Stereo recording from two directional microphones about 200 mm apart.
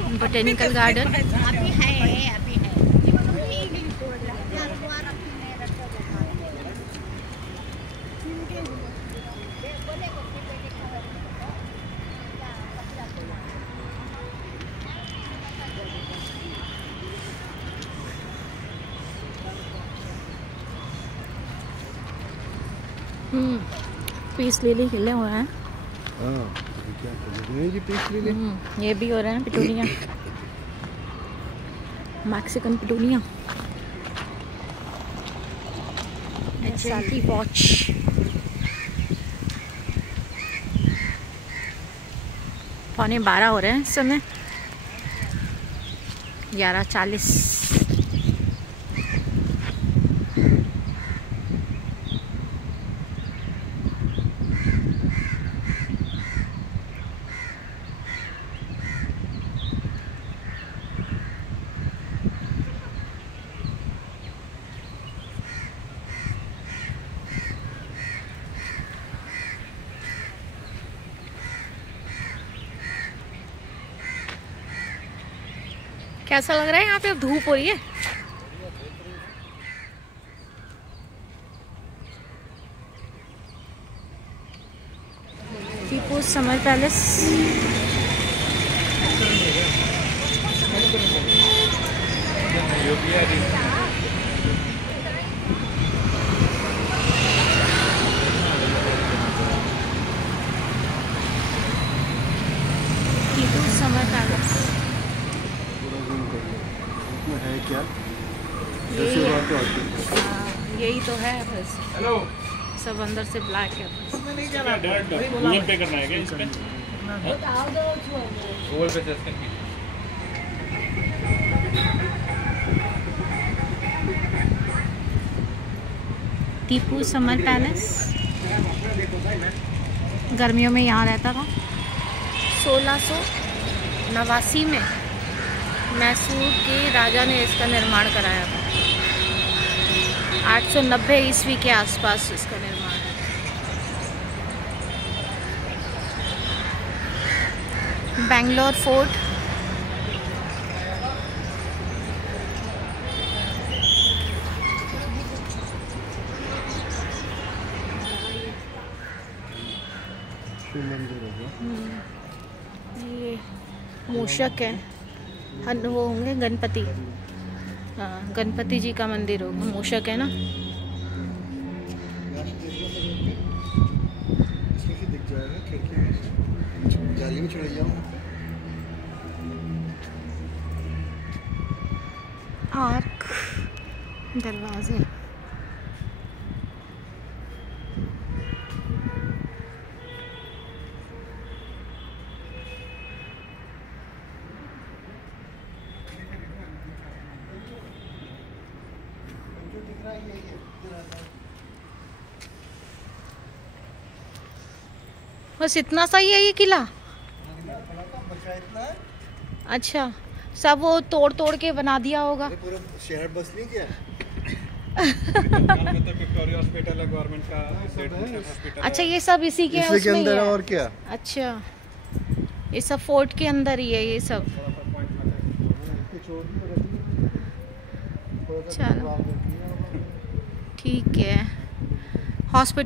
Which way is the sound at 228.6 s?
5° right (ahead or behind).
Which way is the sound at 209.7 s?
5° right (ahead or behind).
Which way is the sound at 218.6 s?
5° right (ahead or behind).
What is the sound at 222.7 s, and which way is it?
A woman's voice, 5° right (ahead or behind).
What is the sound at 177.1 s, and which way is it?
Speech, 55° left (ahead or behind).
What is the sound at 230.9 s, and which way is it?
A woman's voice, centre (ahead or behind).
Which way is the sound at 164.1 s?
15° left (ahead or behind).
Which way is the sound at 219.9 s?
15° left (ahead or behind).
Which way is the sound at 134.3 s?
5° left (ahead or behind).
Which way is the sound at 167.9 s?
5° left (ahead or behind).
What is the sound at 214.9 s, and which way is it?
A woman's voice, 5° right (ahead or behind).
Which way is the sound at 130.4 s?
10° left (ahead or behind).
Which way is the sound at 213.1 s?
45° left (ahead or behind).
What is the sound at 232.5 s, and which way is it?
A woman's voice, centre (ahead or behind).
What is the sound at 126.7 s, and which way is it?
Speech, centre (ahead or behind).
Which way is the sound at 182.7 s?
10° right (ahead or behind).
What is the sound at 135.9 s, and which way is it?
Speech, 10° left (ahead or behind).